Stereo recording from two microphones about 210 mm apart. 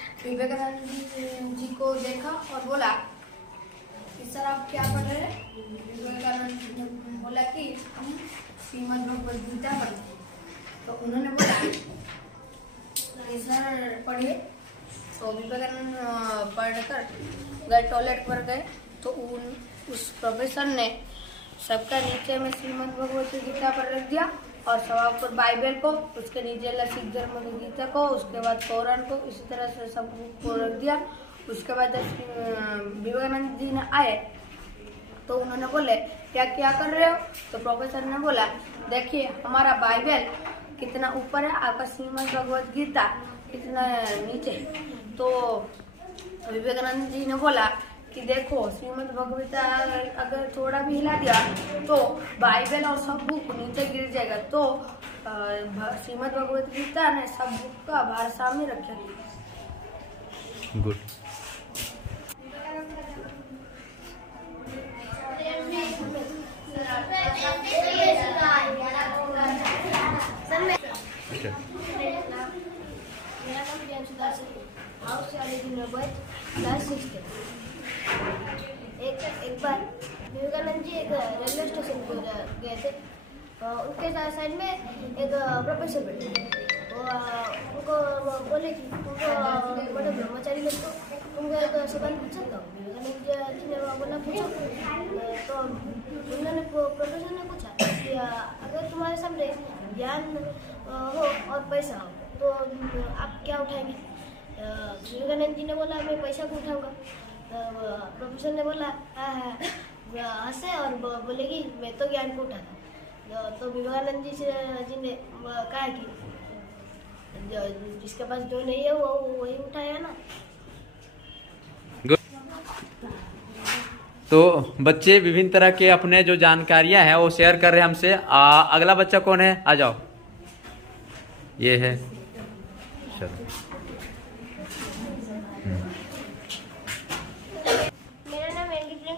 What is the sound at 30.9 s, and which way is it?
A woman's voice, 10° right (ahead or behind).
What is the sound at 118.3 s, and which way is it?
A woman's voice, 10° right (ahead or behind).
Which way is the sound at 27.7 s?
15° right (ahead or behind).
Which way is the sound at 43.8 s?
10° right (ahead or behind).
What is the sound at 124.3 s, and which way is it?
A man's voice, 20° right (ahead or behind).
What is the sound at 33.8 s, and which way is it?
A woman's voice, 10° right (ahead or behind).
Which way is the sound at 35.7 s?
10° right (ahead or behind).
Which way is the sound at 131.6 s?
15° right (ahead or behind).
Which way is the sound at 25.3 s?
15° right (ahead or behind).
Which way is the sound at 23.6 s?
15° right (ahead or behind).